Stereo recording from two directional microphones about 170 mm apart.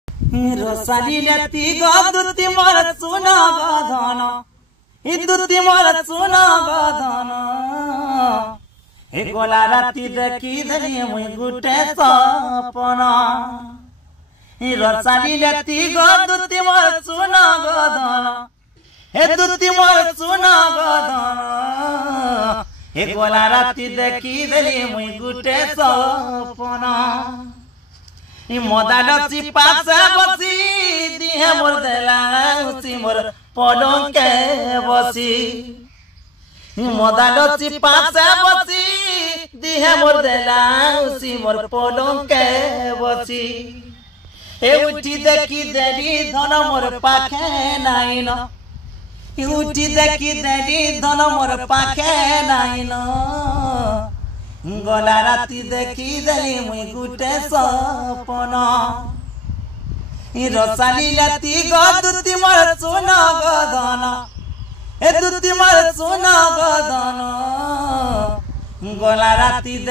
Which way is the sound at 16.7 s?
25° left (ahead or behind).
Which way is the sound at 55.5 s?
35° left (ahead or behind).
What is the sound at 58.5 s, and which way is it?
Music, 30° left (ahead or behind).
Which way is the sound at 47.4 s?
30° left (ahead or behind).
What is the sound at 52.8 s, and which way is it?
Music, 30° left (ahead or behind).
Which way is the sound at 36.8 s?
30° left (ahead or behind).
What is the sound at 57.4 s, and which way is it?
Music, 35° left (ahead or behind).